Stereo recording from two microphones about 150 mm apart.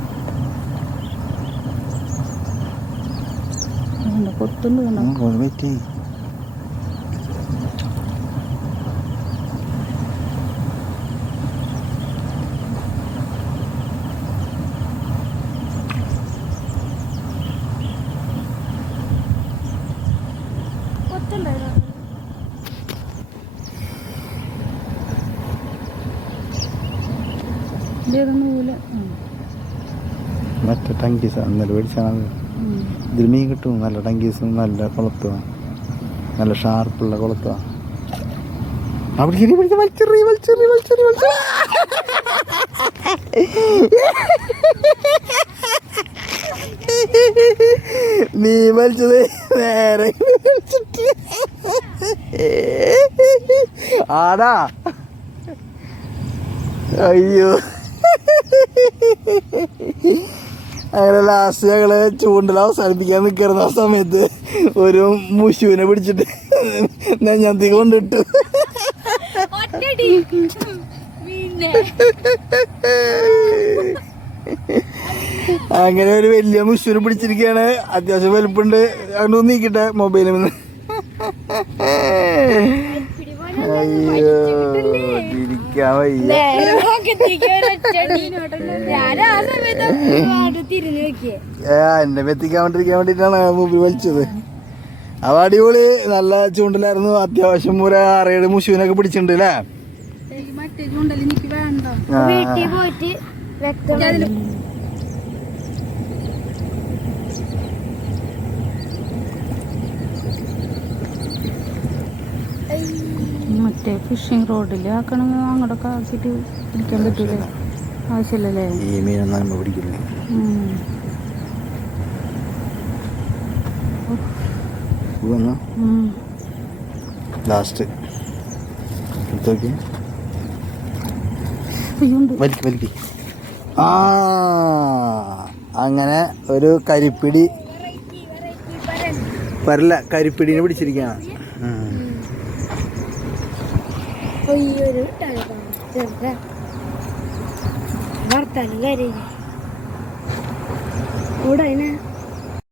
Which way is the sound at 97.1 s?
40° right (ahead or behind).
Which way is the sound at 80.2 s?
50° right (ahead or behind).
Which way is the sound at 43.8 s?
15° right (ahead or behind).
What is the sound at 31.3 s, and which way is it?
Speech, 15° left (ahead or behind).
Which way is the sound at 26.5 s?
25° left (ahead or behind).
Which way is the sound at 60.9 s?
20° right (ahead or behind).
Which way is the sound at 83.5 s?
30° right (ahead or behind).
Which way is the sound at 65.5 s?
50° right (ahead or behind).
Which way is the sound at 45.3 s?
15° right (ahead or behind).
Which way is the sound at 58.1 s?
35° right (ahead or behind).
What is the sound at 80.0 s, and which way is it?
Speech, 30° right (ahead or behind).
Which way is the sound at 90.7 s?
45° right (ahead or behind).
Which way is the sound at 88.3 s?
15° right (ahead or behind).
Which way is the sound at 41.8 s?
30° right (ahead or behind).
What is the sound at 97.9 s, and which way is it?
Speech, 75° right (ahead or behind).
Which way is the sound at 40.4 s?
30° right (ahead or behind).